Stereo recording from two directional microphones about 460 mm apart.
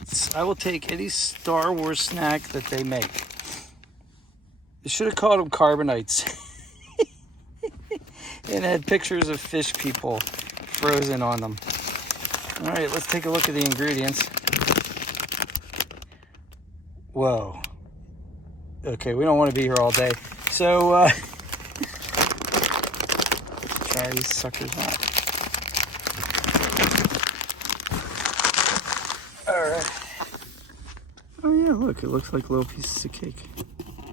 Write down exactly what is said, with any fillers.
I will take any Star Wars snack that they make. They should have called them Carbonites. And had pictures of fish people frozen on them. All right, let's take a look at the ingredients. Whoa. Okay, we don't want to be here all day. So, uh, try these suckers out. All right. Oh yeah, look, it looks like little pieces of cake.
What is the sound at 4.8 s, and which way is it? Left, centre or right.
Speech, centre.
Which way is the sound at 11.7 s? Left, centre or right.
Left.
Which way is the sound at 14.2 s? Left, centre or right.
Centre.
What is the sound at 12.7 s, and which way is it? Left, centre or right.
Speech, centre.